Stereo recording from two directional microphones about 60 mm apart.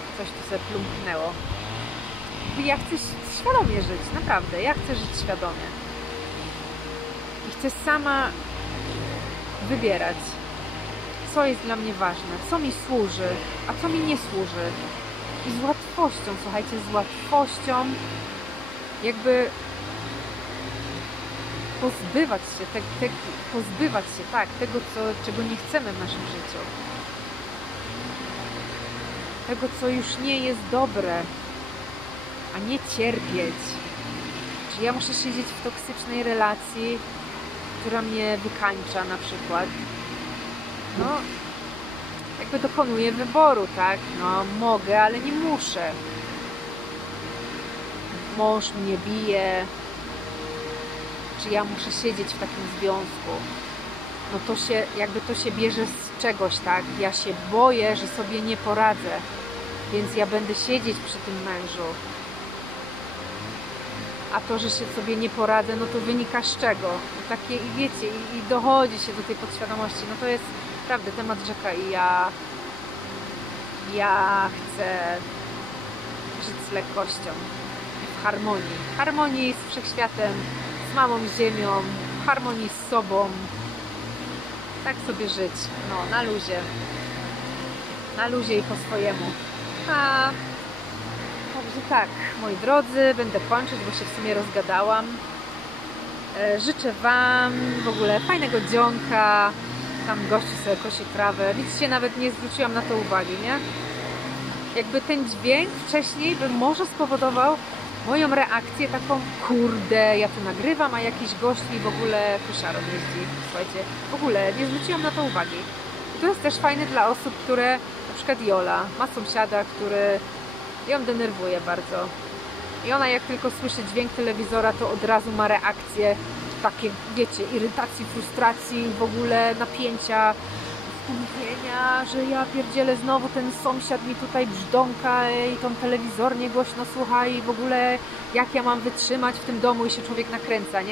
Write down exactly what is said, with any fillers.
Coś tu sobie plumknęło. Ja chcę świadomie żyć, naprawdę. Ja chcę żyć świadomie. I chcę sama wybierać, co jest dla mnie ważne, co mi służy, a co mi nie służy. I z łatwością, słuchajcie, z łatwością jakby pozbywać się, te, te, pozbywać się, tak, tego, co, czego nie chcemy w naszym życiu. Tego, co już nie jest dobre, a nie cierpieć. Czy ja muszę siedzieć w toksycznej relacji, która mnie wykańcza na przykład? No, jakby dokonuję wyboru, tak? No, mogę, ale nie muszę. Mąż mnie bije. Czy ja muszę siedzieć w takim związku? No to się, jakby to się bierze z czegoś, tak? Ja się boję, że sobie nie poradzę, więc ja będę siedzieć przy tym mężu. A to, że się sobie nie poradzę, no to wynika z czego? I takie, i wiecie, i, i dochodzi się do tej podświadomości. No to jest naprawdę temat rzeka i ja ja chcę żyć z lekkością, w harmonii. W harmonii z wszechświatem, z mamą, z ziemią, w harmonii z sobą. Tak sobie żyć, no, na luzie. Na luzie i po swojemu. A także tak, moi drodzy, będę kończyć, bo się w sumie rozgadałam. Życzę Wam w ogóle fajnego dzionka. Tam gościu sobie kosi trawę. Widzicie, nawet nie zwróciłam na to uwagi, nie? Jakby ten dźwięk wcześniej by może spowodował moją reakcję taką, kurde, ja tu nagrywam, a jakiś gość mi w ogóle koszarą jeździ. Słuchajcie, w ogóle nie zwróciłam na to uwagi. I to jest też fajne dla osób, które, na przykład Jola, ma sąsiada, który ją denerwuje bardzo. I ona jak tylko słyszy dźwięk telewizora, to od razu ma reakcję takie, wiecie, irytacji, frustracji, w ogóle napięcia, wkurwienia, że ja pierdzielę, znowu ten sąsiad mi tutaj brzdąka i tą telewizor nie głośno słucha i w ogóle jak ja mam wytrzymać w tym domu i się człowiek nakręca, nie?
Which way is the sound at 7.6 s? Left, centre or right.
Centre.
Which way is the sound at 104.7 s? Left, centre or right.
Centre.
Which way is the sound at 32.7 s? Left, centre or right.
Centre.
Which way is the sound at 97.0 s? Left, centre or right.
Centre.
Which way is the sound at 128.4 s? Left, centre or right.
Right.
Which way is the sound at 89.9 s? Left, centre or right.
Centre.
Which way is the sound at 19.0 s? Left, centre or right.
Right.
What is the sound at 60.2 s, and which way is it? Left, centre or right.
Speech, right.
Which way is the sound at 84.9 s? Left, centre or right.
Centre.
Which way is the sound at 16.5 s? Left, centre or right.
Centre.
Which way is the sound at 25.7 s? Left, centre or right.
Centre.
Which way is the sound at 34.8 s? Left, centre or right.
Right.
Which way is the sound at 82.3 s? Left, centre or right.
Centre.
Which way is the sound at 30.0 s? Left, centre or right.
Right.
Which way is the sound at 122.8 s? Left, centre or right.
Centre.